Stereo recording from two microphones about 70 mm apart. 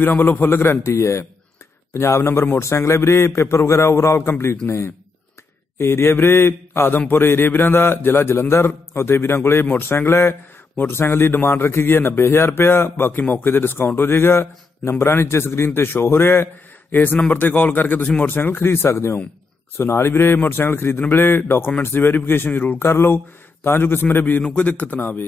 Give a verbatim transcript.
ਵੀਰਾਂ ਵੱਲੋਂ full guarantee ਹੈ। ਪੰਜਾਬ ਨੰਬਰ ਮੋਟਰਸਾਈਕਲ ਹੈ ਵੀਰੇ। ਪੇਪਰ ਵਗੈਰਾ ਓਵਰਆਲ ਕੰਪਲੀਟ ਨੇ। ਏਰੀਆ ਵੀਰੇ ਆਦਮਪੁਰ ਏਰੀਆ ਵੀਰਾਂ ਦਾ, ਜ਼ਿਲ੍ਹਾ ਜਲੰਧਰ। ਉੱਥੇ ਵੀਰਾਂ ਕੋਲੇ ਮੋਟਰਸਾਈਕਲ ਹੈ। ਮੋਟਰਸਾਈਕਲ ਦੀ ਡਿਮਾਂਡ ਰੱਖੀ ਗਈ ਹੈ ਨੱਬੇ ਹਜ਼ਾਰ ਰੁਪਇਆ। ਬਾਕੀ ਮੌਕੇ ਤੇ ਡਿਸਕਾਊਂਟ ਹੋ ਜਾਏਗਾ। ਨੰਬਰਾਂ ਨੀਚੇ ਸਕਰੀਨ ਤੇ ਸ਼ੋ ਹੋ ਰਿਹਾ ਹੈ। ਇਸ ਨੰਬਰ ਤੇ ਕਾਲ ਕਰਕੇ ਤੁਸੀਂ ਮੋਟਰਸਾਈਕਲ ਖਰੀਦ ਸਕਦੇ ਹੋ। ਸੋ ਨਾਲ ਹੀ ਵੀਰੇ ਮੋਟਰਸਾਈਕਲ ਖਰੀਦਣ ਵੇਲੇ ਡਾਕੂਮੈਂਟਸ ਦੀ ਵੈਰੀਫਿਕੇਸ਼ਨ ਜ਼ਰੂਰ ਕਰ ਲਓ ਤਾਂ ਜੋ ਕਿਸੇ ਮੇਰੇ ਵੀਰ ਨੂੰ ਕੋਈ ਦਿੱਕਤ ਨਾ ਆਵੇ।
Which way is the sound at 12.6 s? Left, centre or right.
Left.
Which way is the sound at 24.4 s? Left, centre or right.
Centre.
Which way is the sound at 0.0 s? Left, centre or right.
Left.